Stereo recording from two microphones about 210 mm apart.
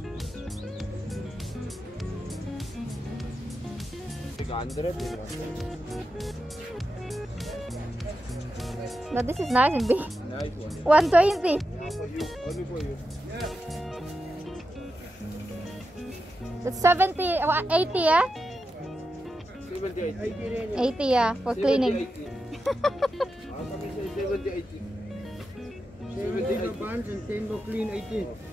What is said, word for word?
이거 안 들어도 돼. But this is nice and big. Nice one. one twenty. Yeah, for you. Only for you. Yeah. That's seventy, eighty, yeah? seventy, eighty. eighty, yeah, for cleaning. seventy, eighty. seventy, eighty. seventy, eighty. And ten go clean eighteen.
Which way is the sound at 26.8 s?
10° right (ahead or behind).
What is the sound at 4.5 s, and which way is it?
Speech, 25° left (ahead or behind).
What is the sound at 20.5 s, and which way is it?
A woman's voice, 5° right (ahead or behind).